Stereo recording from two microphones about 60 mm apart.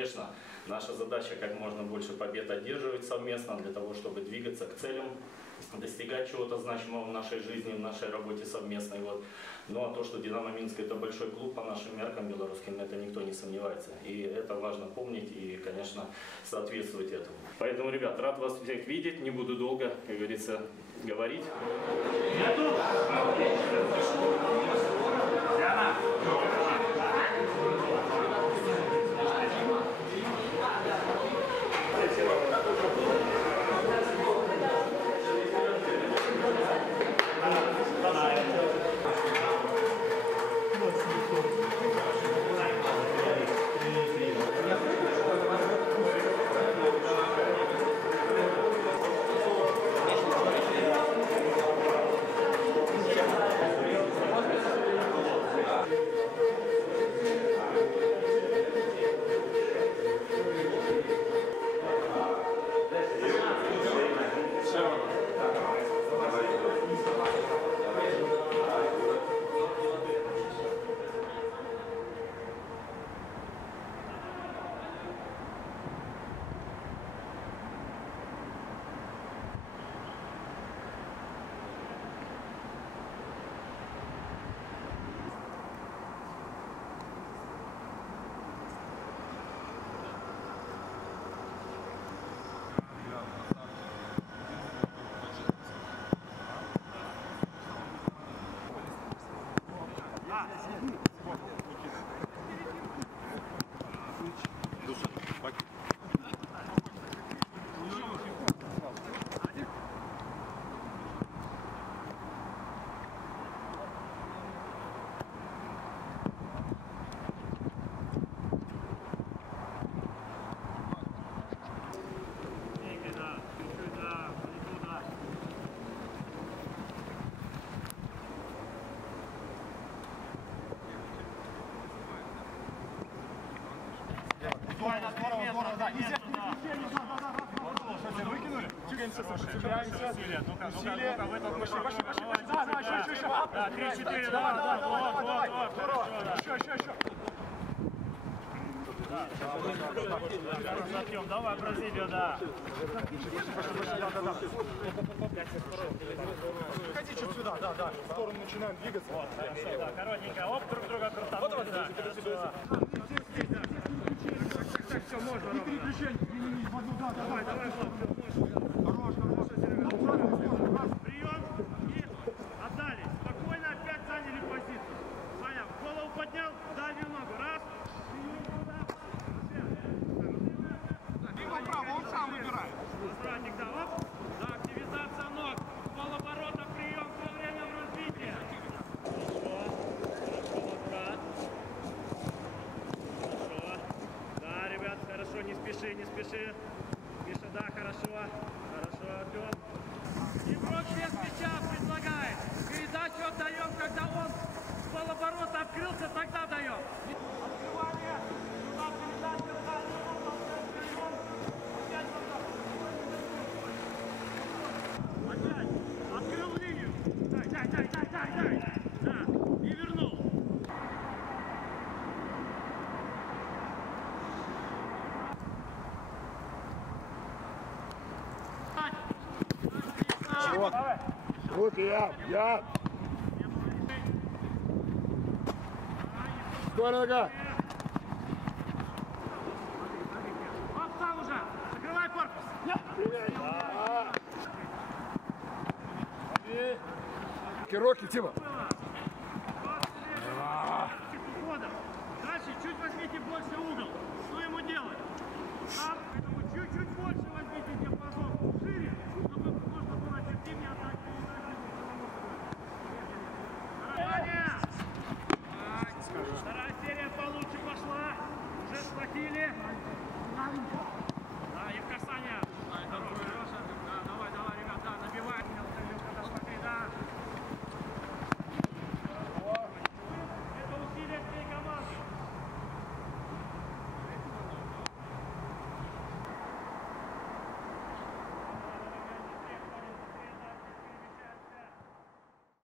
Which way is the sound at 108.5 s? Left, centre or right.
Left.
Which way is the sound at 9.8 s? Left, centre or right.
Centre.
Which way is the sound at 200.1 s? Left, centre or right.
Right.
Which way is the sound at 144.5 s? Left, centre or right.
Centre.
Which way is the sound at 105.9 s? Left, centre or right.
Left.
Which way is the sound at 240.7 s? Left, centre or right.
Centre.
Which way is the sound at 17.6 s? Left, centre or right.
Centre.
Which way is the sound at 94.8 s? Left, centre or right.
Left.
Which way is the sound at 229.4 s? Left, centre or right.
Left.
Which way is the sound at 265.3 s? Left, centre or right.
Right.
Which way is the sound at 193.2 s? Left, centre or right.
Left.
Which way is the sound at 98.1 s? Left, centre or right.
Left.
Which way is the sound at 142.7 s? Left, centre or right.
Right.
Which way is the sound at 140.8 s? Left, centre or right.
Centre.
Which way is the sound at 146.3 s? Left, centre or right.
Right.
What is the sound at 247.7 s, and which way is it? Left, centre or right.
Speech, left.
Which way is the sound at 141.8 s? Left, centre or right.
Right.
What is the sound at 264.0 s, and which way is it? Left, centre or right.
Boat, centre.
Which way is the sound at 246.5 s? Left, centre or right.
Left.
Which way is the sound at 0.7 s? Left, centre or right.
Centre.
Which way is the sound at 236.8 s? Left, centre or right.
Right.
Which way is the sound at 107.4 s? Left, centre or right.
Left.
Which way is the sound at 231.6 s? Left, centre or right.
Right.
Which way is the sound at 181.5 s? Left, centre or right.
Centre.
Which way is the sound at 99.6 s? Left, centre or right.
Right.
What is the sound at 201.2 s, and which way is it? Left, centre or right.
Vehicle, centre.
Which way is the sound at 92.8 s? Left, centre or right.
Left.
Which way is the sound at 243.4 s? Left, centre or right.
Left.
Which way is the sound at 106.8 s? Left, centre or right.
Right.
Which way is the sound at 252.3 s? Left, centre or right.
Centre.